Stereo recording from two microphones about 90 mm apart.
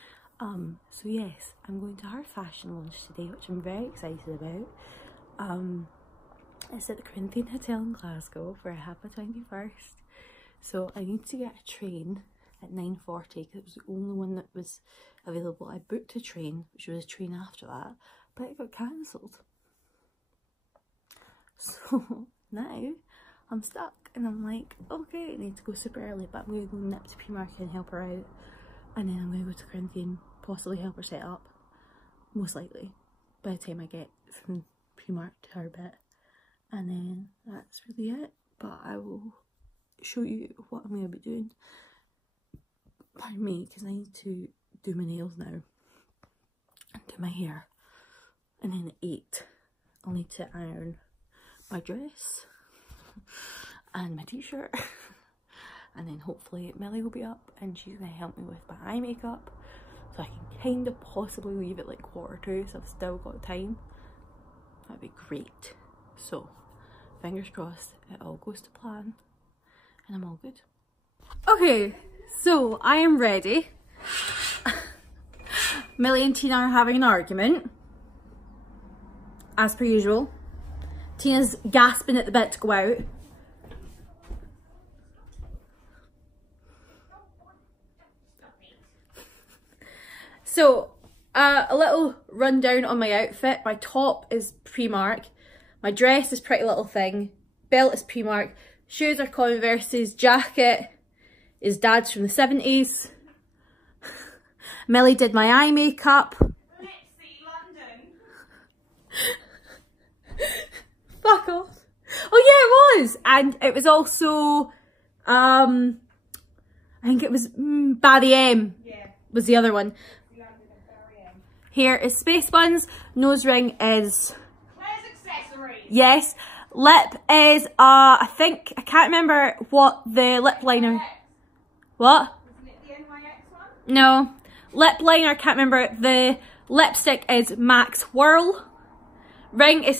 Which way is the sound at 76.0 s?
20° left (ahead or behind).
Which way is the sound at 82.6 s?
30° left (ahead or behind).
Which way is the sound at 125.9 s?
30° left (ahead or behind).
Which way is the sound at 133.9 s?
15° left (ahead or behind).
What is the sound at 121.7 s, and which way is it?
A woman's voice, 15° left (ahead or behind).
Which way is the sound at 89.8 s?
20° left (ahead or behind).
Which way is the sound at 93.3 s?
15° left (ahead or behind).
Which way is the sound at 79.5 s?
25° left (ahead or behind).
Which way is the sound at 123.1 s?
45° left (ahead or behind).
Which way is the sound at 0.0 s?
20° left (ahead or behind).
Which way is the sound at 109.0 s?
55° left (ahead or behind).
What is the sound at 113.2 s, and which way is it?
Speech, 15° left (ahead or behind).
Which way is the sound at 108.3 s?
35° left (ahead or behind).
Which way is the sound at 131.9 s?
20° left (ahead or behind).